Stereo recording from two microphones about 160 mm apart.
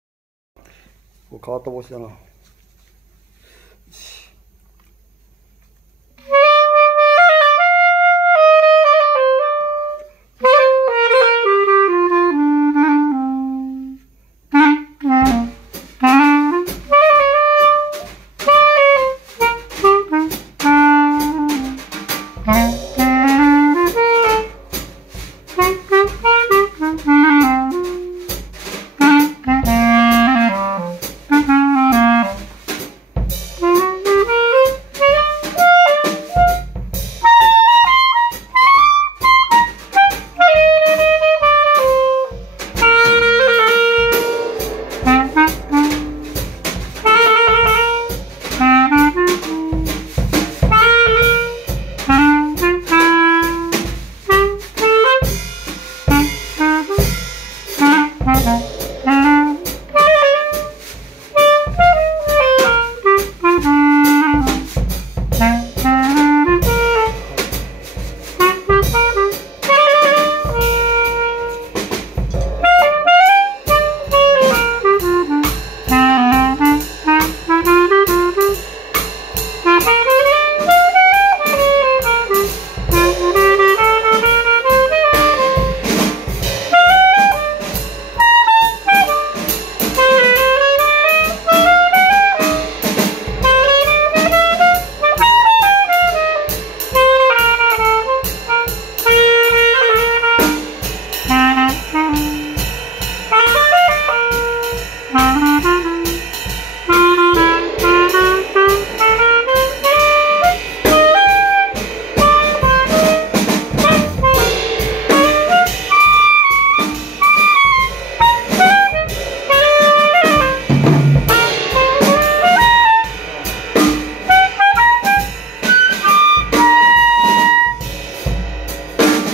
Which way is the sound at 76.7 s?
15° right (ahead or behind).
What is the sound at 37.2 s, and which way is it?
Music, 15° right (ahead or behind).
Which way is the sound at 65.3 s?
20° right (ahead or behind).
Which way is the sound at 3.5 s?
15° right (ahead or behind).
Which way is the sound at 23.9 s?
25° right (ahead or behind).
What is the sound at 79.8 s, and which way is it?
Music, 20° right (ahead or behind).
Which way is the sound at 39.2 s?
10° right (ahead or behind).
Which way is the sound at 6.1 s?
10° right (ahead or behind).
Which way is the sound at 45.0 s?
15° right (ahead or behind).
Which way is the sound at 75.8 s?
10° right (ahead or behind).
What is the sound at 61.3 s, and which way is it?
Clarinet, 20° right (ahead or behind).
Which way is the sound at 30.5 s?
25° right (ahead or behind).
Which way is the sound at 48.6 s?
20° right (ahead or behind).